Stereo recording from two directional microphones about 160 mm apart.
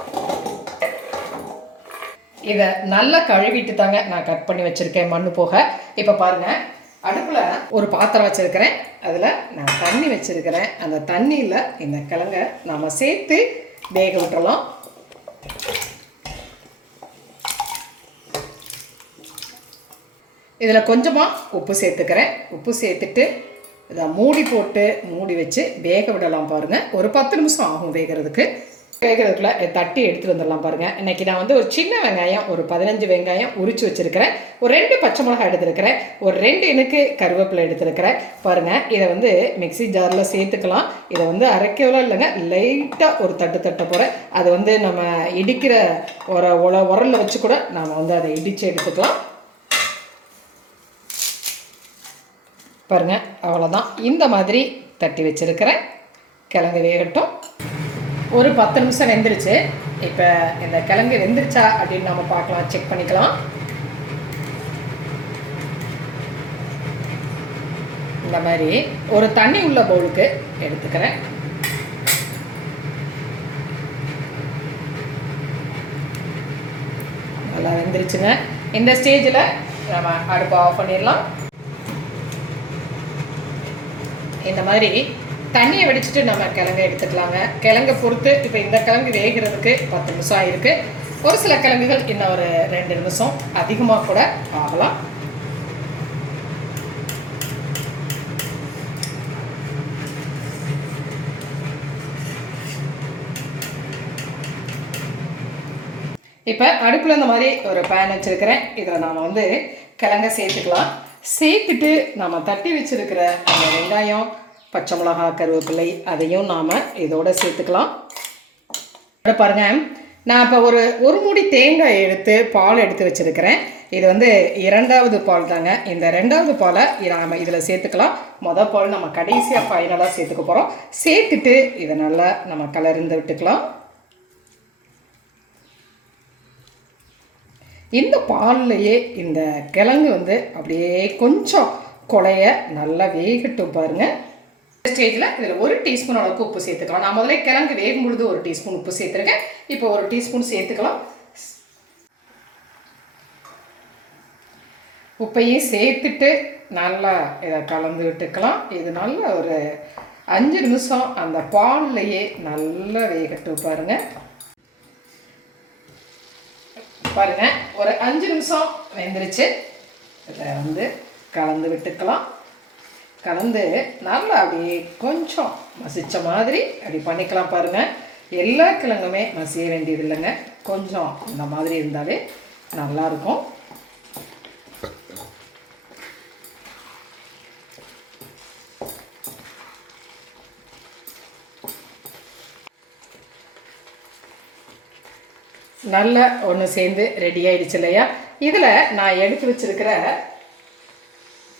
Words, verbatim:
இதை நல்லா கழுவிட்டு தாங்க நான் கட் பண்ணி வச்சுருக்கேன் மண் போக. இப்போ பாருங்கள், அடுப்பில் ஒரு பாத்திரம் வச்சுருக்கிறேன், அதில் நான் தண்ணி வச்சுருக்கிறேன். அந்த தண்ணியில் இந்த கிழங்கை நாம் சேர்த்து வேக விட்டுறலாம். இதில் கொஞ்சமாக உப்பு சேர்த்துக்கிறேன். உப்பு சேர்த்துட்டு இதை மூடி போட்டு மூடி வச்சு வேக விடலாம். பாருங்கள், ஒரு பத்து நிமிஷம் ஆகும் வேகிறதுக்கு. வேகிறதுக்குள்ள தட்டி எடுத்துகிட்டு வந்துடலாம். பாருங்கள், இன்றைக்கி நான் வந்து ஒரு சின்ன வெங்காயம் ஒரு பதினஞ்சு வெங்காயம் உரித்து வச்சுருக்கிறேன். ஒரு ரெண்டு பச்சை மிளகாய் எடுத்துருக்கிறேன். ஒரு ரெண்டு இனுக்கு கருவேப்பிலை எடுத்துருக்கிறேன். பாருங்கள், இதை வந்து மிக்சி ஜாரில் சேர்த்துக்கலாம். இதை வந்து அரைக்கலாம் இல்லைங்க, லைட்டாக ஒரு தட்டு தட்ட போகிறேன். அது வந்து நம்ம இடிக்கிற ஒரு உர உரலில் வச்சு கூட நாம் வந்து அதை இடித்து எடுத்துக்கலாம். பாருங்கள், அவ்வளோதான். இந்த மாதிரி தட்டி வச்சுருக்கிறேன். கிழங்கு வேகட்டும். ஒரு பத்து நிமிஷம் வெந்துருச்சு. இப்போ இந்த கிழங்கு வெந்துருச்சா அப்படின்னு நம்ம பார்க்கலாம், செக் பண்ணிக்கலாம். இந்த மாதிரி ஒரு தண்ணி உள்ள பவுலுக்கு எடுத்துக்கிறேன். நல்லா வெந்துருச்சுங்க. இந்த ஸ்டேஜில் நம்ம அடுப்பை ஆஃப் பண்ணிடலாம். இந்த மாதிரி தண்ணியை வடிச்சிட்டு நம்ம கிழங்கு எடுத்துக்கலாங்க. கிழங்கை பொறுத்து இப்போ இந்த கிழங்கு வேகிறதுக்கு பத்து நிமிஷம் ஆகிருக்கு. ஒரு சில கிழங்குகள் இன்னும் ஒரு ரெண்டு நிமிஷம் அதிகமாக கூட ஆகலாம். இப்போ அடுப்பில் இந்த மாதிரி ஒரு பேன் வச்சுருக்கிறேன். இதில் நாம் வந்து கிழங்கை சேர்த்துக்கலாம். சேர்த்துட்டு நாம் தட்டி வச்சுருக்கிற அந்த வெங்காயம் பச்சை மிளகா கருவேப்பிலை அதையும் நாம் இதோடு சேர்த்துக்கலாம். பாருங்கள், நான் இப்போ ஒரு ஒரு மூடி தேங்காய் எடுத்து பால் எடுத்து வச்சுருக்கிறேன். இது வந்து இரண்டாவது பால் தாங்க. இந்த ரெண்டாவது பாலை நாம் இதில் சேர்த்துக்கலாம். மொதல் பால் நம்ம கடைசியாக ஃபைனலாக சேர்த்துக்க போகிறோம். சேர்த்துட்டு இதை நல்லா நம்ம கலர்ந்து விட்டுக்கலாம். இந்த பால்லையே இந்த கிழங்கு வந்து அப்படியே கொஞ்சம் கொலைய நல்லா வேகட்டும். பாருங்கள், ஸ்டேஜில் இதில் ஒரு டீஸ்பூன் அளவுக்கு உப்பு சேர்த்துக்கலாம். நான் முதல்ல கிழங்கு வேகும் பொழுது ஒரு டீஸ்பூன் உப்பு சேர்த்துருக்கேன். இப்போ ஒரு டீஸ்பூன் சேர்த்துக்கலாம். உப்பையும் சேர்த்துட்டு நல்லா இதை கலந்து விட்டுக்கலாம். இது நல்லா ஒரு அஞ்சு நிமிஷம் அந்த பால்லையே நல்லா வேகட்டும். பாருங்கள் பாருங்கள் ஒரு அஞ்சு நிமிஷம் வெந்துருச்சு. இதை வந்து கலந்து விட்டுக்கலாம். கலந்து நல்லா அப்படியே கொஞ்சம் மசித்த மாதிரி அப்படி பண்ணிக்கலாம். பாருங்கள், எல்லா கிழங்குமே மசிய வேண்டியது இல்லைங்க, கொஞ்சம் இந்த மாதிரி இருந்தாலே நல்லாயிருக்கும். நல்லா ஒன்று சேர்ந்து ரெடி ஆகிடுச்சு இல்லையா? இதில் நான் எடுத்து வச்சுருக்கிற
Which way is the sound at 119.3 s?
50° right (ahead or behind).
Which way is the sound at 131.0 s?
60° right (ahead or behind).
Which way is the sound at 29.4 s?
45° right (ahead or behind).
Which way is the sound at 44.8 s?
45° right (ahead or behind).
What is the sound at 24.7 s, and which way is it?
Speech, 65° right (ahead or behind).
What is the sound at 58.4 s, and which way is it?
Speech, 45° right (ahead or behind).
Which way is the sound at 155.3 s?
25° right (ahead or behind).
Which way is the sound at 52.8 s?
40° right (ahead or behind).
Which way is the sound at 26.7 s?
80° right.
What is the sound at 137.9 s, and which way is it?
Speech, 60° right (ahead or behind).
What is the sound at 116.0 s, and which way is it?
Speech, 35° right (ahead or behind).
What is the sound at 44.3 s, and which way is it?
A woman's voice, 45° right (ahead or behind).